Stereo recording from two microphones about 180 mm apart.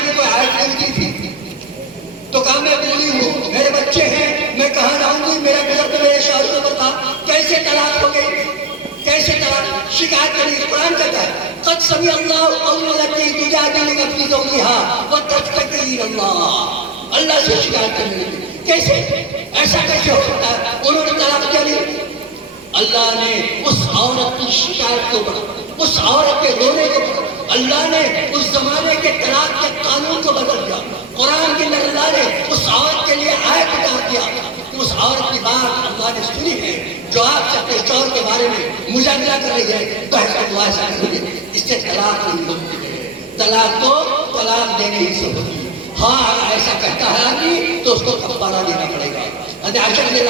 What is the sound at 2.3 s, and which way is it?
Music, 30° right (ahead or behind).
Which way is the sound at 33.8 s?
30° right (ahead or behind).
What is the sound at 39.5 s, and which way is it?
Speech, 30° right (ahead or behind).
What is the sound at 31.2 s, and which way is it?
A woman's voice, 30° right (ahead or behind).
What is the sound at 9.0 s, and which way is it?
A man's voice, 30° right (ahead or behind).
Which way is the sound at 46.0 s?
30° right (ahead or behind).